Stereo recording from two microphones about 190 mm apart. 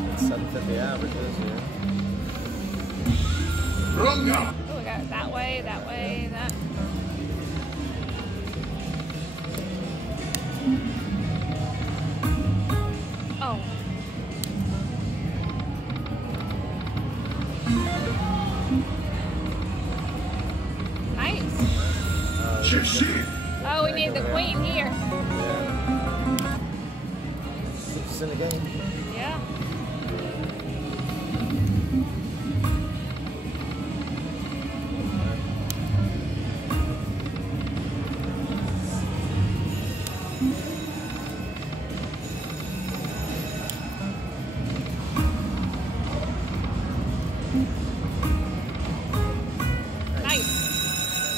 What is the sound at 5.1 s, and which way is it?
Speech, centre (ahead or behind).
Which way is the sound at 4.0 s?
25° left (ahead or behind).